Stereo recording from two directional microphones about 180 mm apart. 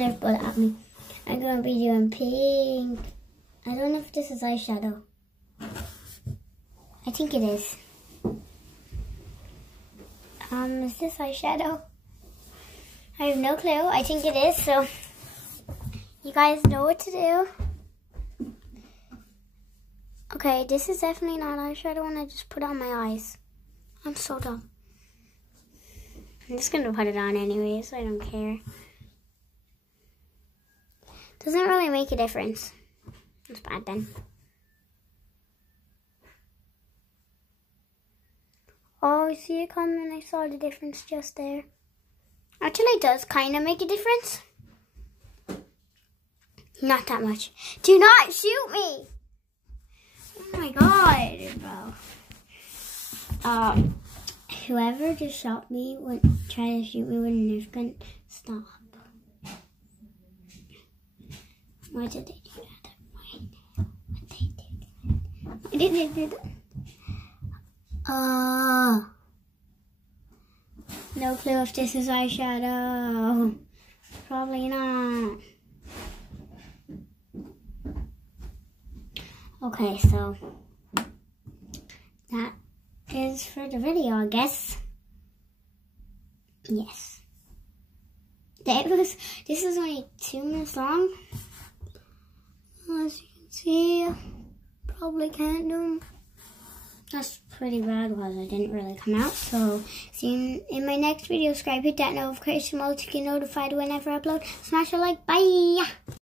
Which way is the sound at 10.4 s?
10° left (ahead or behind).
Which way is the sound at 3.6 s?
15° left (ahead or behind).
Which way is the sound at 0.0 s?
10° left (ahead or behind).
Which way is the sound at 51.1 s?
50° left (ahead or behind).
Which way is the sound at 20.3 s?
5° left (ahead or behind).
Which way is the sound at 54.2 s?
5° left (ahead or behind).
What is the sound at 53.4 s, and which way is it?
Speech, 10° left (ahead or behind).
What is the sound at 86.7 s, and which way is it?
Speech, 5° left (ahead or behind).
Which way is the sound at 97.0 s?
Centre (ahead or behind).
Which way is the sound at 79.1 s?
5° left (ahead or behind).